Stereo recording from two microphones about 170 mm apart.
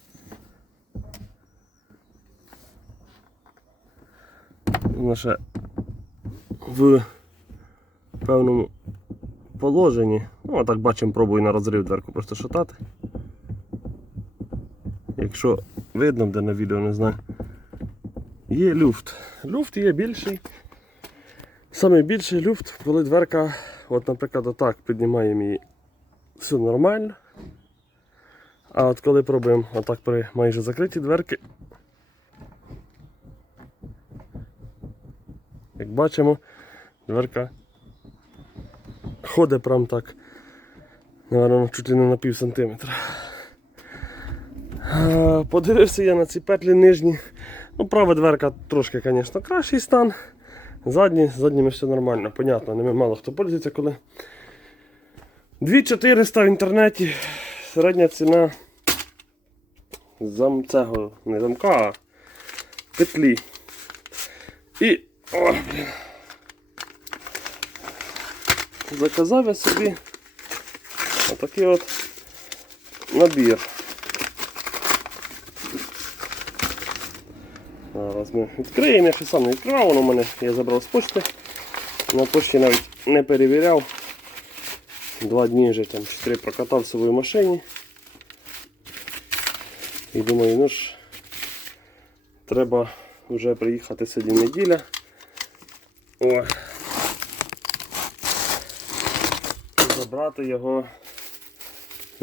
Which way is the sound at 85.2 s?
25° left (ahead or behind).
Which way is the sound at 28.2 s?
10° left (ahead or behind).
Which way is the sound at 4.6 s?
10° right (ahead or behind).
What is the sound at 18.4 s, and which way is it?
Speech, 5° right (ahead or behind).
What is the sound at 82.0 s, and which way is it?
Speech, 15° left (ahead or behind).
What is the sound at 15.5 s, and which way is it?
Speech, 15° right (ahead or behind).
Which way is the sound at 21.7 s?
20° left (ahead or behind).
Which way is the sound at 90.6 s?
30° left (ahead or behind).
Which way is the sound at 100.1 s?
5° left (ahead or behind).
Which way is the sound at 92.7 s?
5° right (ahead or behind).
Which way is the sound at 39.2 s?
10° left (ahead or behind).